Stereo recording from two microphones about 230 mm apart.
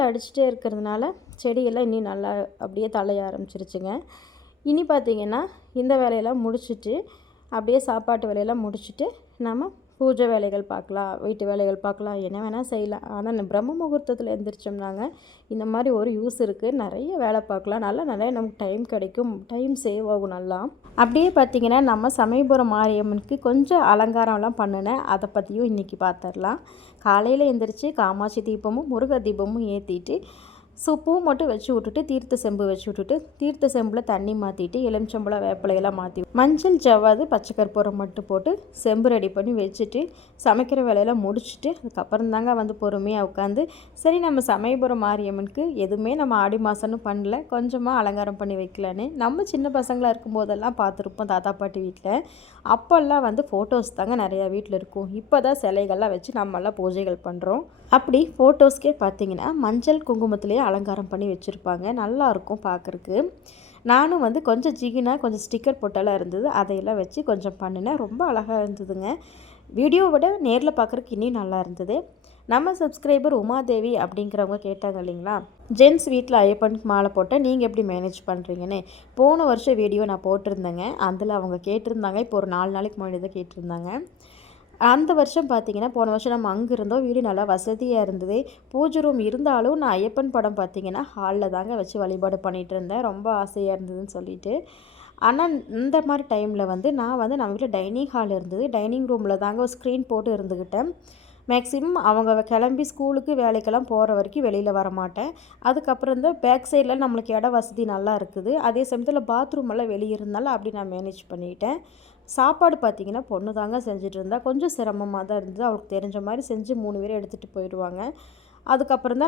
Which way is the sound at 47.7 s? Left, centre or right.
Left.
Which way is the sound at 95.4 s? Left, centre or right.
Left.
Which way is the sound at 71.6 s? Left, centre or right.
Left.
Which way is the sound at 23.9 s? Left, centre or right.
Left.